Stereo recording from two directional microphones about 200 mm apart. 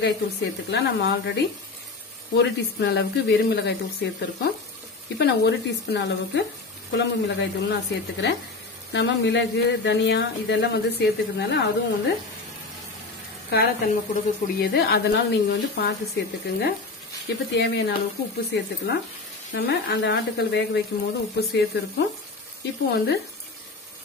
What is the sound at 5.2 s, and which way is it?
Speech, 55° left (ahead or behind).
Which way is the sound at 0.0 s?
60° left (ahead or behind).